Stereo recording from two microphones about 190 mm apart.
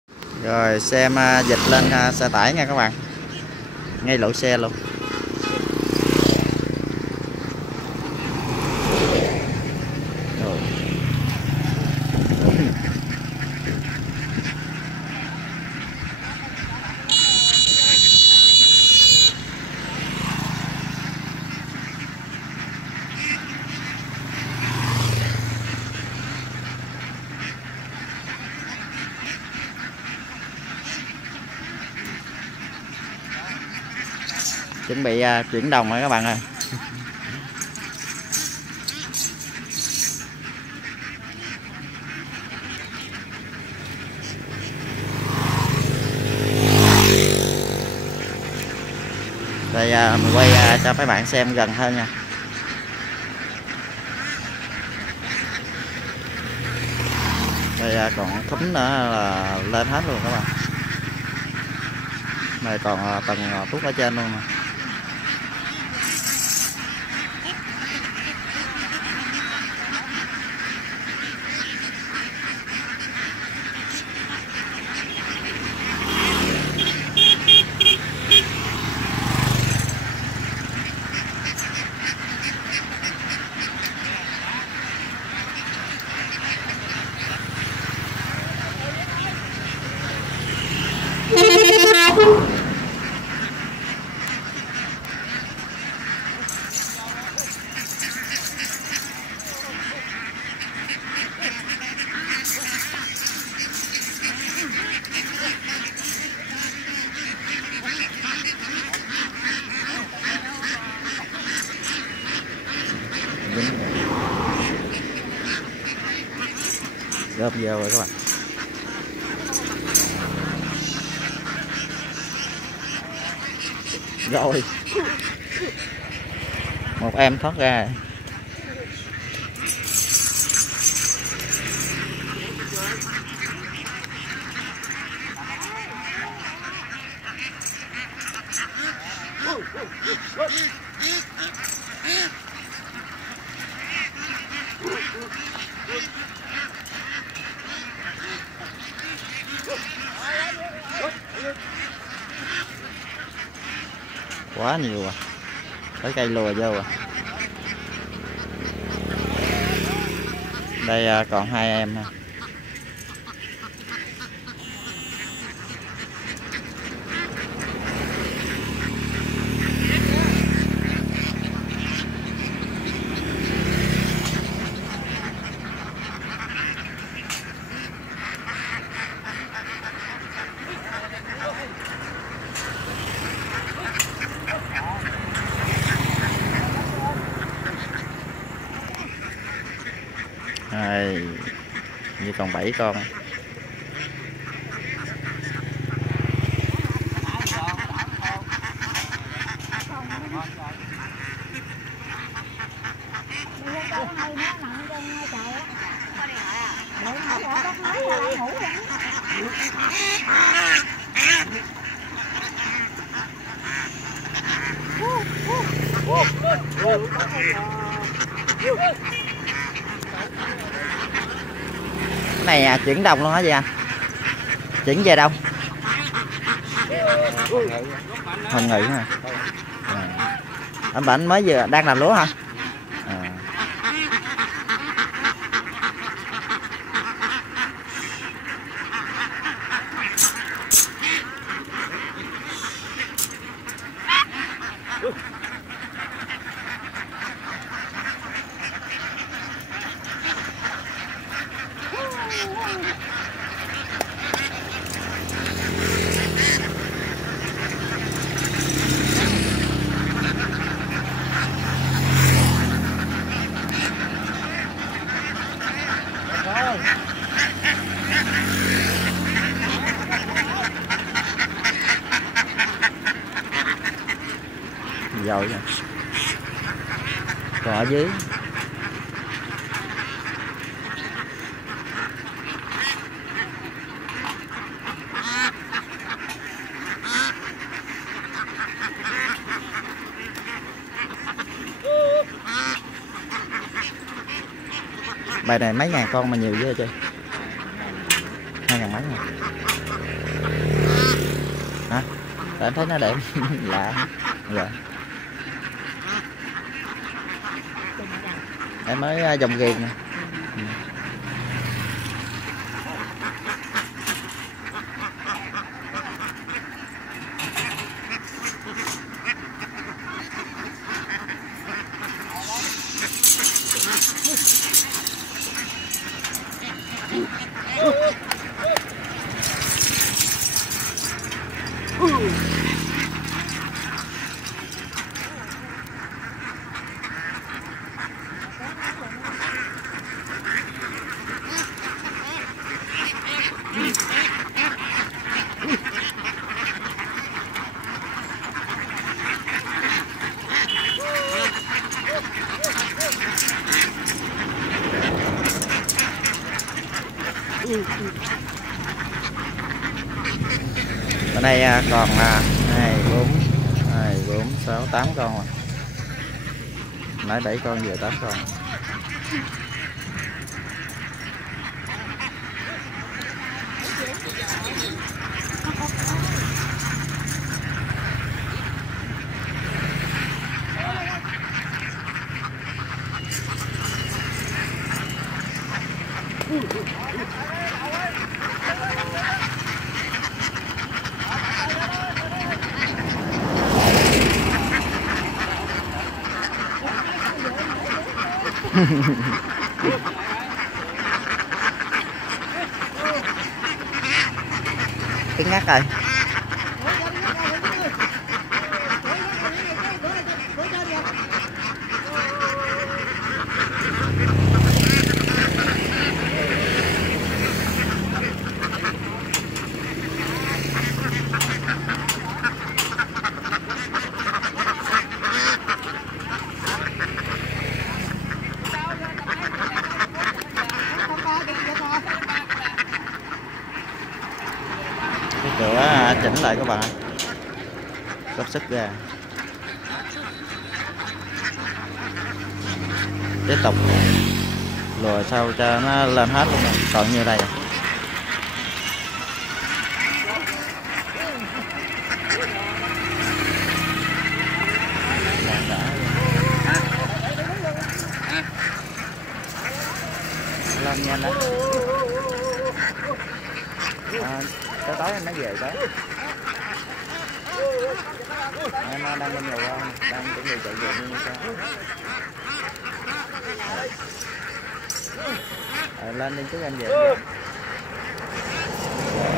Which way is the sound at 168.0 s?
55° right (ahead or behind).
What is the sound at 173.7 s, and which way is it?
Vehicle, 55° right (ahead or behind).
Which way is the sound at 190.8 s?
5° right (ahead or behind).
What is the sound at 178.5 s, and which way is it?
Duck, 5° right (ahead or behind).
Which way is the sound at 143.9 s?
5° right (ahead or behind).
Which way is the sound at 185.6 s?
35° right (ahead or behind).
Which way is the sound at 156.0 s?
5° right (ahead or behind).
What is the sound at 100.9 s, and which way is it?
Duck, 10° right (ahead or behind).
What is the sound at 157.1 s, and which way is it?
Duck, 40° left (ahead or behind).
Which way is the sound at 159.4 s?
50° right (ahead or behind).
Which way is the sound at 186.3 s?
50° right (ahead or behind).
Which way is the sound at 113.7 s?
45° right (ahead or behind).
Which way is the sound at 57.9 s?
Centre (ahead or behind).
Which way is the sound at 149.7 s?
Centre (ahead or behind).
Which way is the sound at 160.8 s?
5° right (ahead or behind).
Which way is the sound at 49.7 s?
5° right (ahead or behind).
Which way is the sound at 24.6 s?
5° left (ahead or behind).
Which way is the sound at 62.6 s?
5° right (ahead or behind).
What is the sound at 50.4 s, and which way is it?
Speech, centre (ahead or behind).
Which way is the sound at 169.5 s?
40° right (ahead or behind).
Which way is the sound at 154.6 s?
Centre (ahead or behind).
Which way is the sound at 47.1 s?
70° left (ahead or behind).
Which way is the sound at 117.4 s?
10° right (ahead or behind).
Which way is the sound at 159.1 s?
30° right (ahead or behind).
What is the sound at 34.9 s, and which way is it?
Speech, 5° left (ahead or behind).